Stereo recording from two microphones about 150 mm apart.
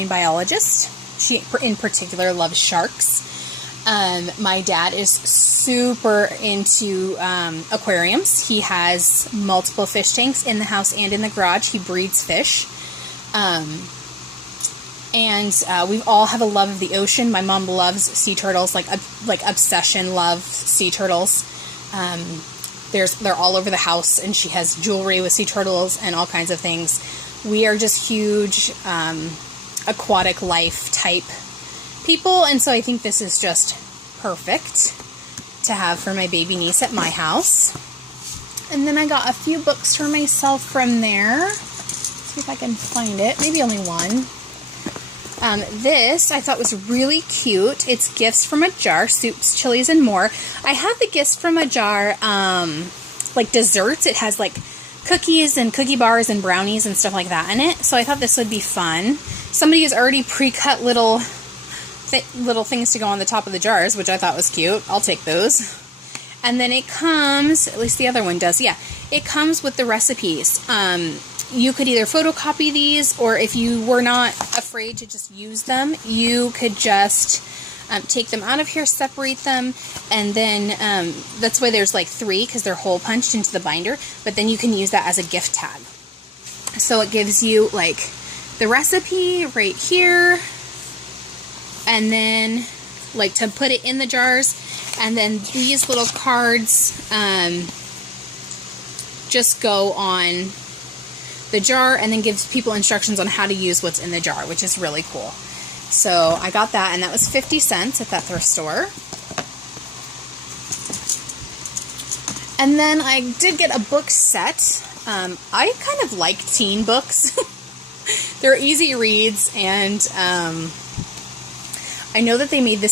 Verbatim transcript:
biologist. She in particular loves sharks. Um, my dad is super into um, aquariums. He has multiple fish tanks in the house and in the garage. He breeds fish. Um, and uh, we all have a love of the ocean. My mom loves sea turtles, like like obsession, loves sea turtles. Um, there's they're all over the house, and she has jewelry with sea turtles and all kinds of things. We are just huge um, aquatic life type people, and so I think this is just perfect to have for my baby niece at my house. And then I got a few books for myself from there. See if I can find it. Maybe only one. Um, this I thought was really cute. It's Gifts from a Jar, Soups, Chilies, and More. I have the Gifts from a Jar, um, like desserts. It has like cookies and cookie bars and brownies and stuff like that in it. So I thought this would be fun. Somebody has already pre-cut little th little things to go on the top of the jars, which I thought was cute. I'll take those. And then it comes, at least the other one does, yeah, it comes with the recipes. Um, you could either photocopy these, or if you were not afraid to just use them, you could just um, take them out of here, separate them, and then um, that's why there's like three, because they're hole punched into the binder, but then you can use that as a gift tag. So it gives you like the recipe right here, and then like to put it in the jars, and then these little cards um, just go on the jar, and then gives people instructions on how to use what's in the jar, which is really cool. So I got that, and that was fifty cents at that thrift store. And then I did get a book set. Um, I kind of like teen books. They're easy reads, and um, I know that they made this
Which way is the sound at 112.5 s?
25° right (ahead or behind).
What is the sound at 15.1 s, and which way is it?
Speech, 20° right (ahead or behind).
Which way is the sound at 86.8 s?
20° right (ahead or behind).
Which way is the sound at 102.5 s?
20° right (ahead or behind).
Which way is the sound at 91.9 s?
20° right (ahead or behind).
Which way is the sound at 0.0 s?
20° right (ahead or behind).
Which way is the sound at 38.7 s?
20° right (ahead or behind).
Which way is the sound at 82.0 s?
20° right (ahead or behind).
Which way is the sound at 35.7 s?
20° right (ahead or behind).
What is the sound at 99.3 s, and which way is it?
Speech, 25° right (ahead or behind).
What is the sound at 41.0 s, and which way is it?
Speech, 20° right (ahead or behind).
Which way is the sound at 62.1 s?
15° right (ahead or behind).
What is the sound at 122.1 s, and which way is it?
Speech, 20° right (ahead or behind).